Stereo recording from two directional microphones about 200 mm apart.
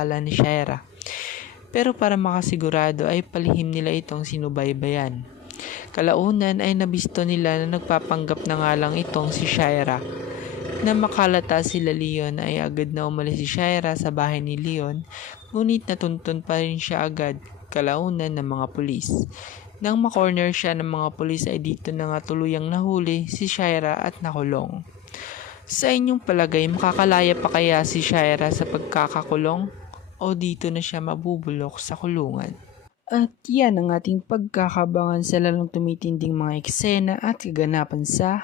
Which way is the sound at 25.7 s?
40° left (ahead or behind).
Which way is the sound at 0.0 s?
40° left (ahead or behind).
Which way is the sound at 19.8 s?
40° left (ahead or behind).